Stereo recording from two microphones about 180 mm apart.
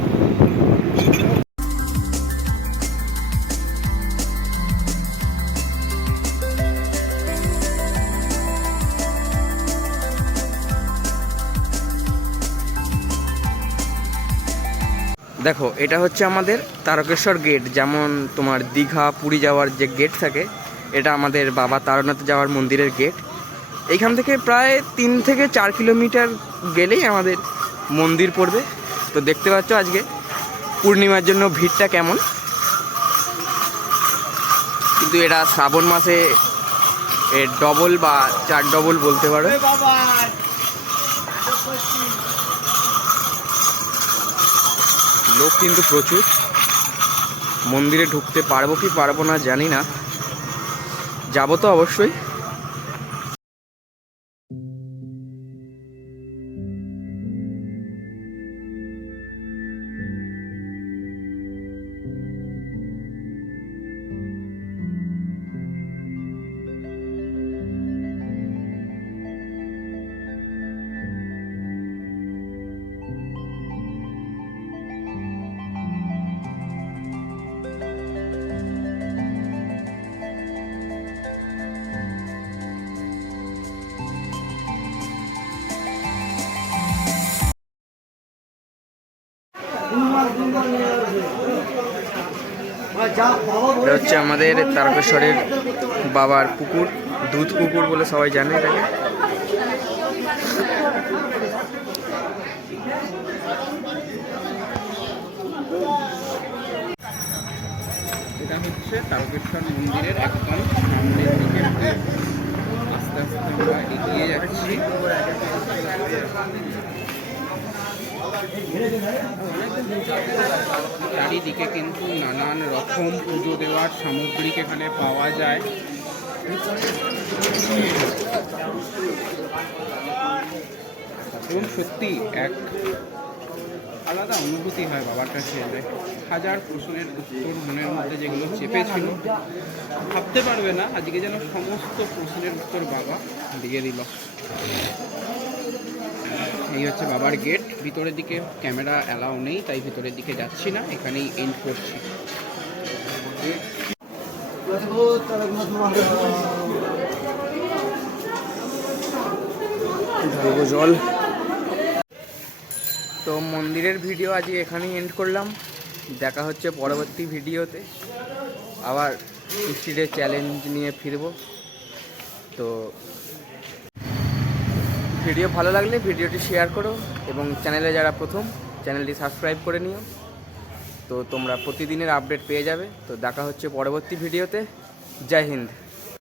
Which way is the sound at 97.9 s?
10° left (ahead or behind).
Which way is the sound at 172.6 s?
10° left (ahead or behind).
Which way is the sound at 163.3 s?
10° left (ahead or behind).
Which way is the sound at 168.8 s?
5° left (ahead or behind).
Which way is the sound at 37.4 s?
Centre (ahead or behind).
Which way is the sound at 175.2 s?
5° left (ahead or behind).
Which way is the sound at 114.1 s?
75° left (ahead or behind).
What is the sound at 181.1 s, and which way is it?
Speech, centre (ahead or behind).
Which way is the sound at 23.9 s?
10° left (ahead or behind).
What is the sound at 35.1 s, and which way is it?
Speech, 5° left (ahead or behind).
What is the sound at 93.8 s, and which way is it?
A man's voice, centre (ahead or behind).